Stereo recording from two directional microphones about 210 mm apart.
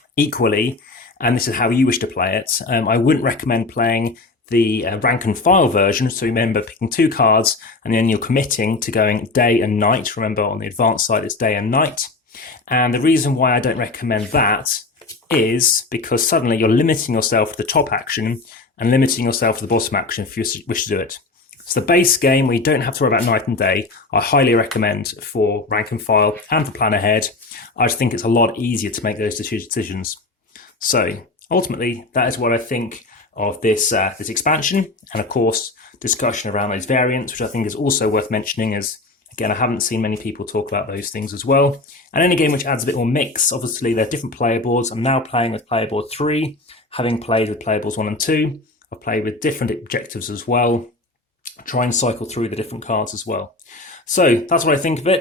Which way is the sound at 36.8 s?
40° left (ahead or behind).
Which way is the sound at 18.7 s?
40° left (ahead or behind).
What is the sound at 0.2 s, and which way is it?
Speech, 45° left (ahead or behind).